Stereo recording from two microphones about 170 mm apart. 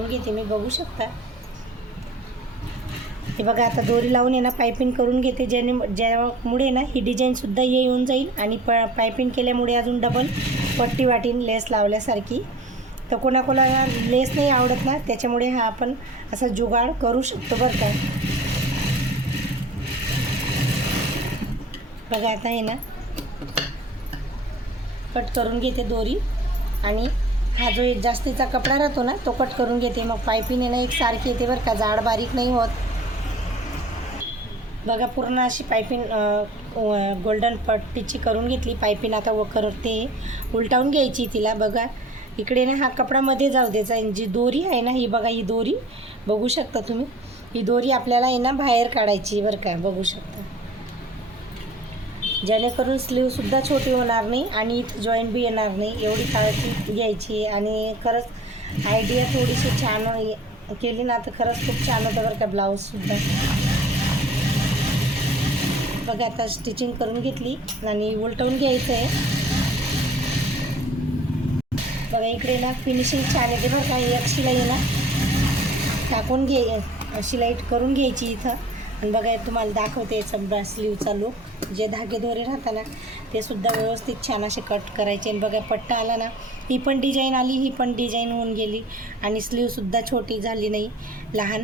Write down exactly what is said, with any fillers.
घेते मी, बघू शकता. हे बघा आता दोरी लावून आहे ना पायपिंग करून घेते, ज्याने ज्यामुळे ना ही डिझाईनसुद्धा ये येऊन जाईल आणि प पायपिंग केल्यामुळे अजून डबल पट्टी वाटीन लेस लावल्यासारखी. तर कोणाकोणाला लेस नाही आवडत ना, त्याच्यामुळे हा आपण असा जुगाड करू शकतो बरं का. बघा आता आहे ना कट करून घेते दोरी आणि हा जो एक जास्तीचा कपडा राहतो ना तो कट करून घेते. मग पायपिंग आहे ना एक सारखी येते बरं का, जाड बारीक नाही होत. बघा पूर्ण अशी पायपिंग गोल्डन पट्टीची करून घेतली पायपिंग. आता व करते उलटावून घ्यायची तिला. बघा इकडे ना हा कपडामध्ये जाऊ द्यायचा. जी दोरी आहे ना ही बघा, ही दोरी बघू शकता तुम्ही, ही दोरी आपल्याला आहे ना बाहेर काढायची बरं का, बघू शकता. जेणेकरून स्लीवसुद्धा छोटी होणार नाही आणि जॉईंट बी येणार नाही, एवढी काळजी घ्यायची. आणि खरंच आयडिया थोडीशी छान केली ना तर खरंच खूप छान होतं बरं का ब्लाऊजसुद्धा. बघा आता स्टिचिंग करून घेतली आणि उलटवून घ्यायचं आहे. बघा इकडे ना फिनिशिंग छान येते बरं का. एक शिलाई ना टाकून घे शिलाई करून घ्यायची इथं. आणि बघा तुम्हाला दाखवते याचा स्लीवचा लूक. जे धागे दोरे राहतात ना ते सुद्धा व्यवस्थित छान असे कट करायचे. आणि बघा पट्टा आला ना, ही पण डिझाईन आली, ही पण डिझाईन होऊन गेली आणि स्लीवसुद्धा छोटी झाली नाही, लहान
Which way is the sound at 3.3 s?
45° right (ahead or behind).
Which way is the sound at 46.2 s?
40° right (ahead or behind).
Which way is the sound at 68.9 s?
35° right (ahead or behind).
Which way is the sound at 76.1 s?
40° right (ahead or behind).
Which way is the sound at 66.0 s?
35° right (ahead or behind).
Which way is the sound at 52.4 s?
35° right (ahead or behind).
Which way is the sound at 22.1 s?
40° right (ahead or behind).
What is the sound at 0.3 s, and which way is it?
Speech, 40° right (ahead or behind).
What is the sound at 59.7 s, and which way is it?
A woman's voice, 40° right (ahead or behind).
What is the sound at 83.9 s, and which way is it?
A woman's voice, 40° right (ahead or behind).